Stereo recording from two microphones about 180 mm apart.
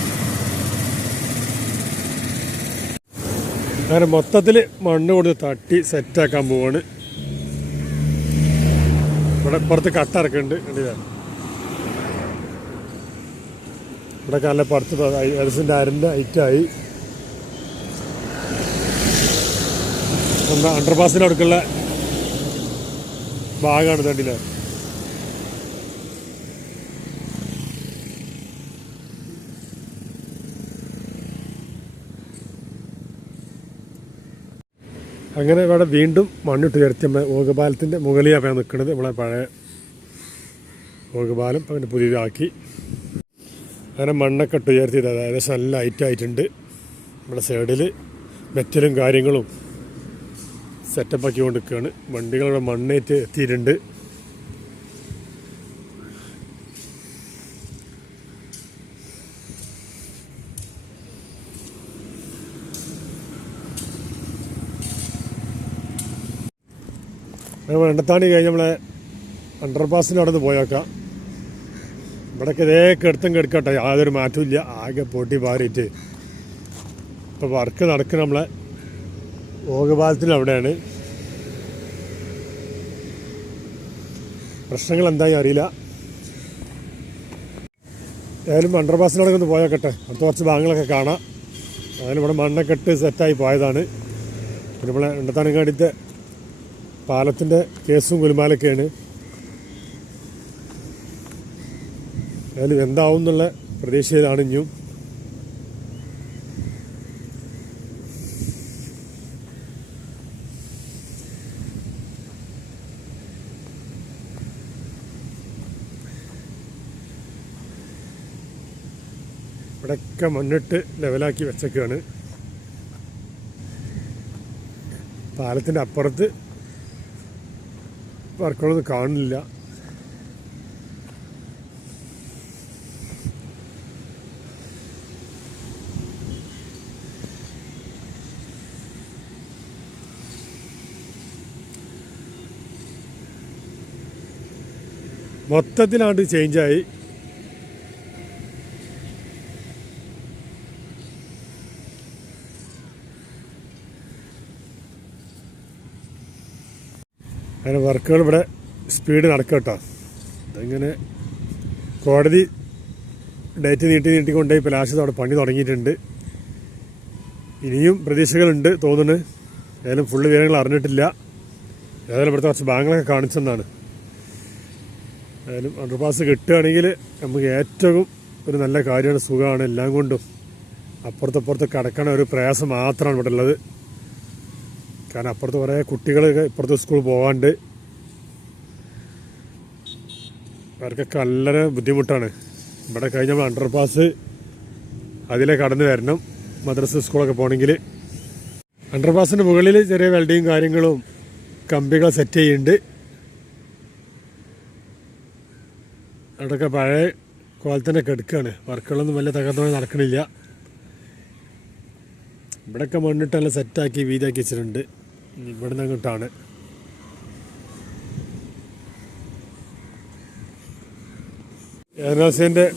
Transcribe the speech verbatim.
അങ്ങനെ മൊത്തത്തിൽ മണ്ണ് കൊടുത്ത് തട്ടി സെറ്റാക്കാൻ പോവാണ്. ഇവിടെ പുറത്ത് കട്ട ഇറക്കുന്നുണ്ട്. കണ്ടില്ല, ഇവിടെ നല്ല പുറത്ത് എൽസിൻ്റെ അരൻ്റെ ഐറ്റായി. നമ്മുടെ അണ്ടർപാസിൻ്റെ അടുക്കുള്ള ഭാഗമാണ്. കണ്ടില്ല, അങ്ങനെ ഇവിടെ വീണ്ടും മണ്ണിട്ട് ഉയർത്തി നമ്മൾ ഓഗപാലത്തിൻ്റെ മുകളിലാണ് നിൽക്കുന്നത്. നമ്മളെ പഴയ ഓഗപാലം അതിൻ്റെ പുതിയതാക്കി അങ്ങനെ മണ്ണൊക്കെ ഇട്ട് ഉയർത്തിയത് ഏകദേശം നല്ല ഹൈറ്റായിട്ടുണ്ട്. നമ്മുടെ സൈഡിൽ മെറ്റലും കാര്യങ്ങളും സെറ്റപ്പാക്കി കൊണ്ട് നിൽക്കുകയാണ്. വണ്ടികളുടെ മണ്ണേറ്റ് എത്തിയിട്ടുണ്ട്. വെണ്ടത്താണി കഴിഞ്ഞ് നമ്മളെ അണ്ടർപാസിൻ്റെ അവിടെ നിന്ന് പോയേക്കാം. ഇവിടെയൊക്കെ ഇതേ കെടുത്തും കെടുക്കട്ടെ, യാതൊരു മാറ്റവും ഇല്ല. ആകെ പൊട്ടി പാറിയിട്ട് ഇപ്പോൾ വർക്ക് നടക്കുന്ന നമ്മളെ ഓഗപാലത്തിൻ്റെ അവിടെയാണ്. പ്രശ്നങ്ങൾ എന്തായി അറിയില്ല. ഏതായാലും അണ്ടർപാസിൻ്റെ അവിടെ ഒന്ന് പോയേക്കട്ടെ, അടുത്ത കുറച്ച് ഭാഗങ്ങളൊക്കെ കാണാം. അതിന് ഇവിടെ മണ്ണൊക്കെ ഇട്ട് സെറ്റായി പോയതാണ്. പിന്നെ നമ്മളെ വെണ്ടത്താണിക്കാടിത്തെ പാലത്തിൻ്റെ കേസും ഗുലുമാലൊക്കെയാണ്. അതിൽ എന്താവും എന്നുള്ള പ്രതീക്ഷയിലാണ് ഇനിയും. ഇവിടെയൊക്കെ മണ്ണിട്ട് ലെവലാക്കി വെച്ചൊക്കെയാണ്. പാലത്തിൻ്റെ അപ്പുറത്ത് വർക്കുകളൊന്നും കാണില്ല. മൊത്തത്തിലാണ്ട് ചേഞ്ചായി. അങ്ങനെ വർക്കുകൾ ഇവിടെ സ്പീഡ് നടക്കുക കേട്ടോ. അതങ്ങനെ കോടതി ഡേറ്റ് നീട്ടി നീട്ടിക്കൊണ്ടേ ഇപ്പോൾ ലാസ്റ്റ് അവിടെ പണി തുടങ്ങിയിട്ടുണ്ട്. ഇനിയും പ്രതീക്ഷകളുണ്ട് തോന്നുന്നു. ഏതായാലും ഫുള്ള് വിവരങ്ങൾ അറിഞ്ഞിട്ടില്ല. ഏതായാലും ഇവിടുത്തെ കുറച്ച് ഭാഗങ്ങളൊക്കെ കാണിച്ചെന്നാണ്. ഏതായാലും അണ്ടർപാസ് കിട്ടുകയാണെങ്കിൽ നമുക്ക് ഏറ്റവും ഒരു നല്ല കാര്യമാണ്, സുഖമാണ് എല്ലാം കൊണ്ടും. അപ്പുറത്തപ്പുറത്ത് കടക്കണ ഒരു പ്രയാസം മാത്രമാണ് ഇവിടെ ഉള്ളത്. കാരണം അപ്പുറത്ത് കുറേ കുട്ടികൾ ഇപ്പുറത്ത് സ്കൂളിൽ പോകാണ്ട്, അവർക്കൊക്കെ വളരെ ബുദ്ധിമുട്ടാണ്. ഇവിടെ കഴിഞ്ഞ അണ്ടർപാസ് അതിലെ കടന്ന് വരണം മദ്രസ സ്കൂളൊക്കെ പോകണമെങ്കിൽ. അണ്ടർപാസിൻ്റെ മുകളിൽ ചെറിയ വെൽഡിങ്ങും കാര്യങ്ങളും കമ്പികൾ സെറ്റ് ചെയ്യുന്നുണ്ട്. അവിടെയൊക്കെ പഴയ കോലത്തന്നെ കെടുക്കുകയാണ്. വർക്കുകളൊന്നും വലിയ തകർന്നോടെ നടക്കണില്ല. ഇവിടെയൊക്കെ മണ്ണിട്ടെല്ലാം സെറ്റാക്കി വീതിയാക്കി വെച്ചിട്ടുണ്ട്. ഇവിടെ നിന്ന് അങ്ങോട്ടാണ്. എയർനാസിൻ്റെ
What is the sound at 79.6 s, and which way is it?
A man's voice, 10° left (ahead or behind).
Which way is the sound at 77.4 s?
15° right (ahead or behind).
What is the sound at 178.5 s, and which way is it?
Speech, 15° right (ahead or behind).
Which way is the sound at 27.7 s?
50° right (ahead or behind).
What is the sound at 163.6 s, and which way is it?
Speech, 15° right (ahead or behind).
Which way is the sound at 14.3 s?
5° right (ahead or behind).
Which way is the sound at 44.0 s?
10° right (ahead or behind).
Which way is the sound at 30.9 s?
60° left (ahead or behind).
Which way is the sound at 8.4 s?
55° left (ahead or behind).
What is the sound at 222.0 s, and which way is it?
Speech, 5° right (ahead or behind).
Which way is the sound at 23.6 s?
5° left (ahead or behind).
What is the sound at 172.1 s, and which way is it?
Speech, 5° right (ahead or behind).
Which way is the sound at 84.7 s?
15° right (ahead or behind).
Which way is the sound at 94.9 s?
10° right (ahead or behind).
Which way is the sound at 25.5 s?
35° right (ahead or behind).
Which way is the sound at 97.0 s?
15° right (ahead or behind).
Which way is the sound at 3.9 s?
5° right (ahead or behind).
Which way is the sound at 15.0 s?
15° right (ahead or behind).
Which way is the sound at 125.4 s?
15° right (ahead or behind).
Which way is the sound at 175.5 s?
10° right (ahead or behind).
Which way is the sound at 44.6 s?
10° right (ahead or behind).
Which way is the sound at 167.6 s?
15° right (ahead or behind).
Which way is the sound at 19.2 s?
40° right (ahead or behind).